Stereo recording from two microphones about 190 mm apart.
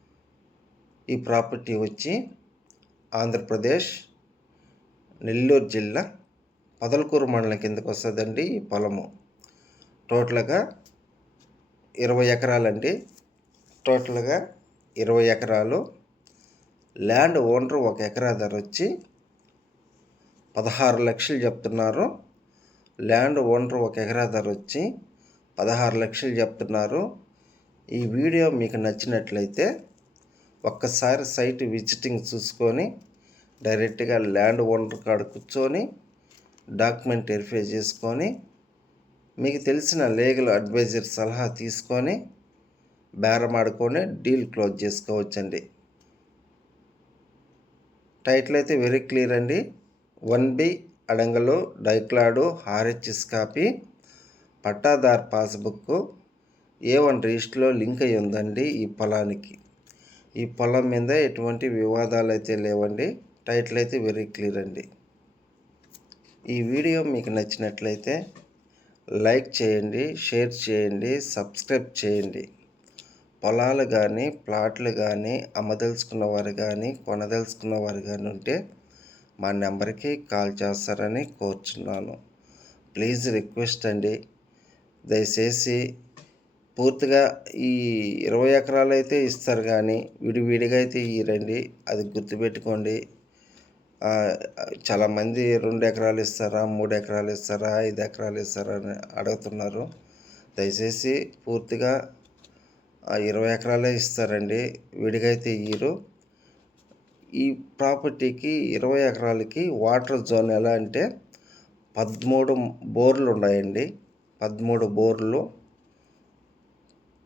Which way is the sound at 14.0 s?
50° left (ahead or behind).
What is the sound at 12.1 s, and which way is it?
Speech, 55° left (ahead or behind).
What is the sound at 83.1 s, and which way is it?
Speech, 10° right (ahead or behind).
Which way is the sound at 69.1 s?
10° right (ahead or behind).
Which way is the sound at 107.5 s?
60° left (ahead or behind).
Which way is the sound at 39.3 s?
10° right (ahead or behind).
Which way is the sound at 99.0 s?
15° right (ahead or behind).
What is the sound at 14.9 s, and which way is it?
Speech, 10° right (ahead or behind).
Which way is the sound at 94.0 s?
15° right (ahead or behind).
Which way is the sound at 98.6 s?
5° left (ahead or behind).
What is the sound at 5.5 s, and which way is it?
Speech, 15° right (ahead or behind).